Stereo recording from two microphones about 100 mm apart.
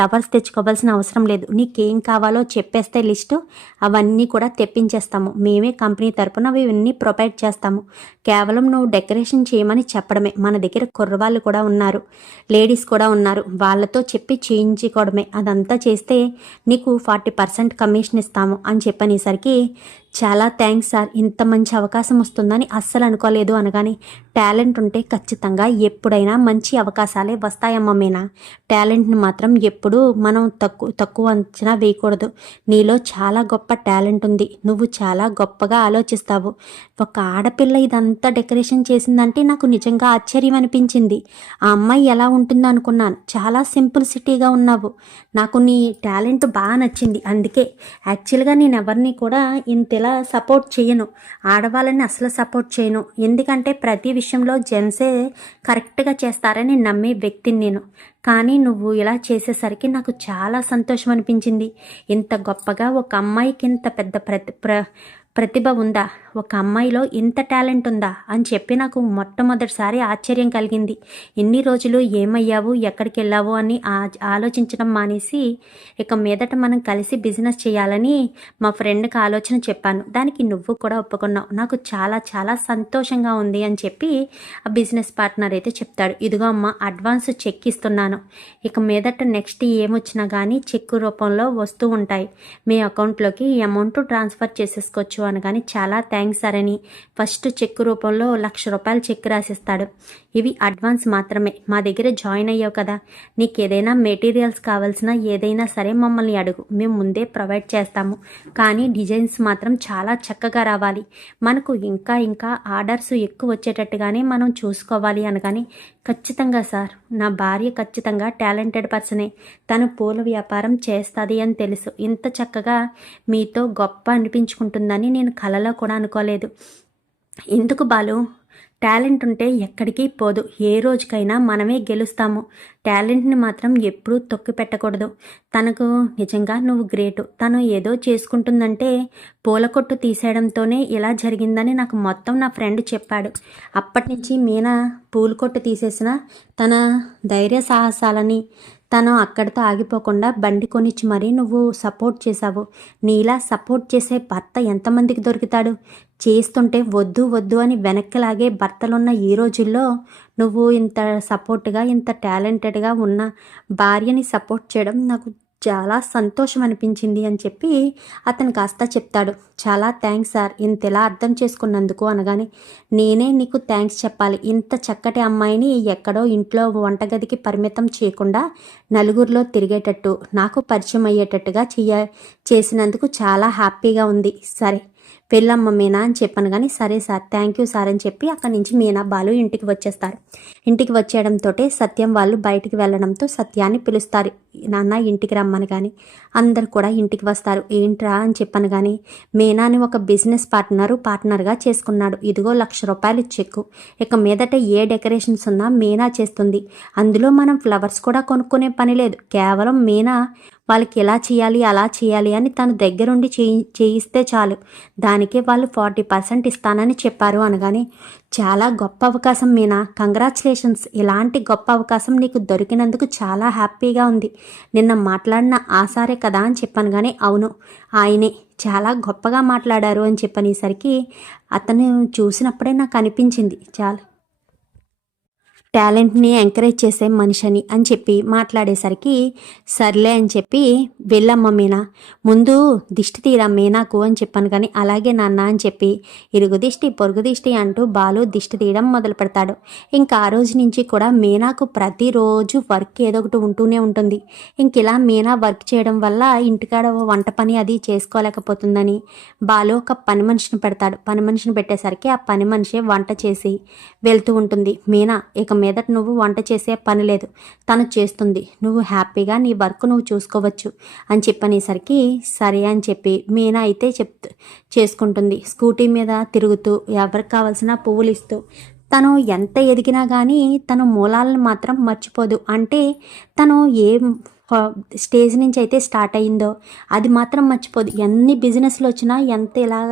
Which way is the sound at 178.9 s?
40° right (ahead or behind).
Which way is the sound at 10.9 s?
35° right (ahead or behind).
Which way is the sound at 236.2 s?
85° right.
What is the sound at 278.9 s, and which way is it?
A woman's voice, 30° right (ahead or behind).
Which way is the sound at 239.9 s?
65° right (ahead or behind).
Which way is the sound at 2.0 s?
35° right (ahead or behind).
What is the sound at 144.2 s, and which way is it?
Speech, 30° right (ahead or behind).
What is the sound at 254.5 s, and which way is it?
A woman's voice, 35° right (ahead or behind).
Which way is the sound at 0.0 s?
20° right (ahead or behind).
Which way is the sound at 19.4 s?
25° right (ahead or behind).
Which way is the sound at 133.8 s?
15° right (ahead or behind).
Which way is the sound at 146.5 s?
60° right (ahead or behind).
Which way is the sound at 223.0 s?
30° right (ahead or behind).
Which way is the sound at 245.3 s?
50° right (ahead or behind).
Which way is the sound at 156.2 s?
25° right (ahead or behind).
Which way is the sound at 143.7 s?
5° left (ahead or behind).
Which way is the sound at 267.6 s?
30° right (ahead or behind).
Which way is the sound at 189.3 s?
10° right (ahead or behind).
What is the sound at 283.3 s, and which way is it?
Speech, 45° right (ahead or behind).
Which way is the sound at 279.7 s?
45° right (ahead or behind).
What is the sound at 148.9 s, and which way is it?
Speech, 35° right (ahead or behind).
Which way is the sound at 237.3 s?
55° right (ahead or behind).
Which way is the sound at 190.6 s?
30° right (ahead or behind).